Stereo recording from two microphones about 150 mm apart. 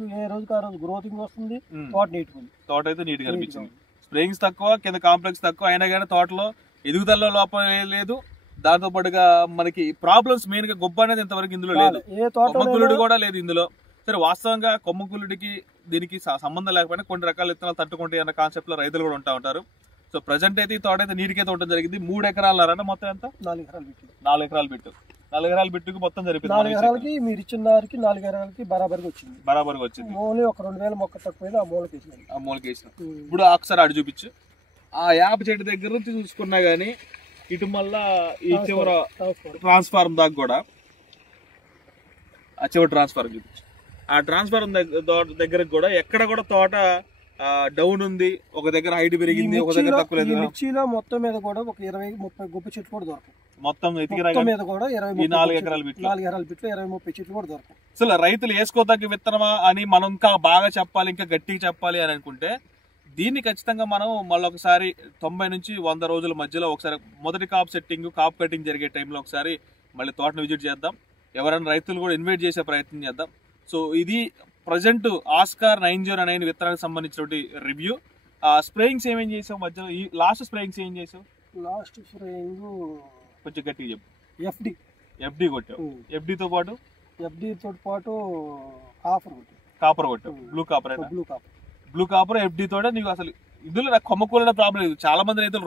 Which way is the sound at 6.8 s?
45° right (ahead or behind).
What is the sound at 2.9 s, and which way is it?
Speech, 65° right (ahead or behind).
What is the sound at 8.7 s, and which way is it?
Speech, 45° right (ahead or behind).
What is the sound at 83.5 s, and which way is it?
Speech, 60° right (ahead or behind).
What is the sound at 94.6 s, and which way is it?
Speech, 45° right (ahead or behind).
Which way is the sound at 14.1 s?
50° right (ahead or behind).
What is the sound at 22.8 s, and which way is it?
Speech, 10° right (ahead or behind).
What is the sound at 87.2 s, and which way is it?
Speech, 5° left (ahead or behind).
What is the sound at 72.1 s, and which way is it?
Speech, 45° right (ahead or behind).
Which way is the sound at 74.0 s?
45° right (ahead or behind).